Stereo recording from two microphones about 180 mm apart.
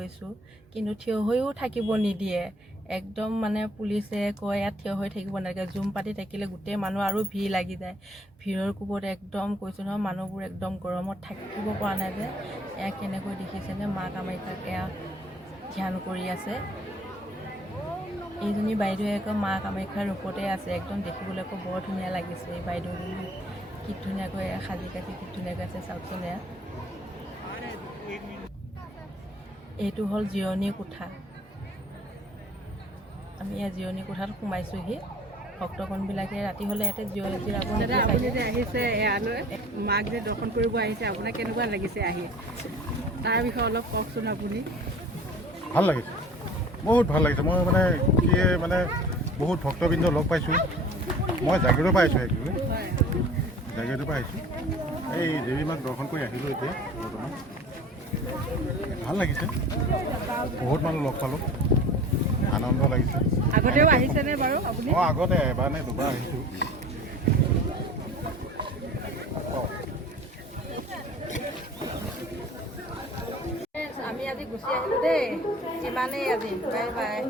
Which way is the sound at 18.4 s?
Centre (ahead or behind).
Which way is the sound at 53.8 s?
5° left (ahead or behind).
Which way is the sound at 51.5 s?
5° left (ahead or behind).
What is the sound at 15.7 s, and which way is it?
Speech, centre (ahead or behind).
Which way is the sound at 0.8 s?
Centre (ahead or behind).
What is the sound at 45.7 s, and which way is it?
Speech, 10° left (ahead or behind).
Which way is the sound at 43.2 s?
70° right (ahead or behind).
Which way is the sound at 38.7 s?
65° right (ahead or behind).